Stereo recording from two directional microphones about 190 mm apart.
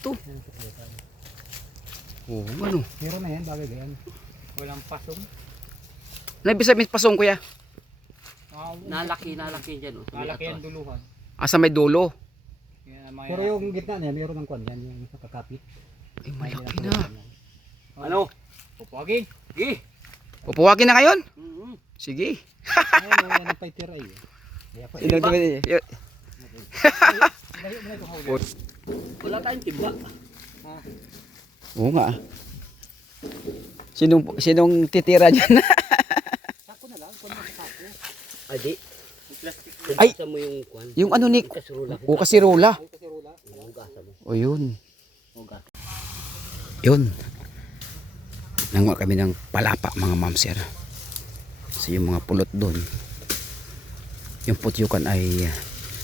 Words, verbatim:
to. Oh, ano? Pero na yan, bagay yan. Walang pasong. Naibig sabihin pasong kuya? Nalaki, nalaki dyan. Oh. Nalaki yan duluhan. Ah, sa may dulo? Yeah, may pero yung gitna niya, mayroon ng kwan yan, yung kakapit. Ay, malaki na. Ano? Pupuwagin. Sige. Pupuwagin na ngayon? Mm-hmm. Sige. Ayun, yan ang paitira eh. Ilang timba niya? Wala tayong timba. Oo nga. Sinong, sinong titira dyan? Sako na lang, kung makasako. Ay di. Ay, mo yung, yung ano ni? O kasirola. O yun. Yun. Nanguha kami ng palapa mga ma'am sir. So yung mga pulot doon. Yung putyukan ay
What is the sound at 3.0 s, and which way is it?
Speech, 35° right (ahead or behind).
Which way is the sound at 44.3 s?
20° right (ahead or behind).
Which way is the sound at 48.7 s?
5° right (ahead or behind).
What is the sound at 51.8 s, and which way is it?
Speech, 10° right (ahead or behind).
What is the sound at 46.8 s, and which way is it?
Speech, centre (ahead or behind).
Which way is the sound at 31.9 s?
40° right (ahead or behind).